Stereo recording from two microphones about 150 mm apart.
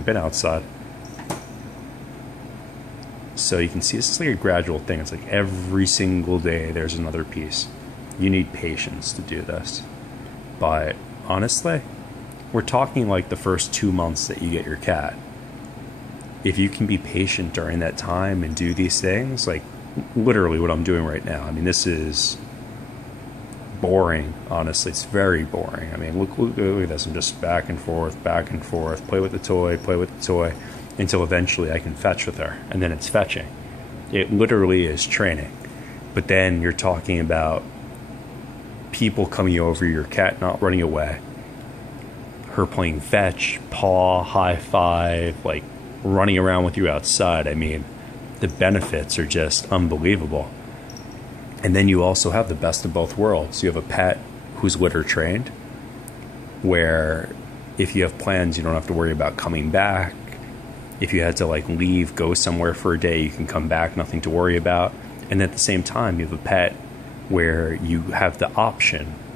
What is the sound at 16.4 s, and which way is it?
Speech, 25° left (ahead or behind).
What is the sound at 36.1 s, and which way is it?
Speech, 10° left (ahead or behind).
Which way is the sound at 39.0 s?
15° left (ahead or behind).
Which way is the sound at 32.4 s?
Centre (ahead or behind).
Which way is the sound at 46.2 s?
5° left (ahead or behind).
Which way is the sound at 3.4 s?
10° left (ahead or behind).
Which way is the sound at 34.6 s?
20° left (ahead or behind).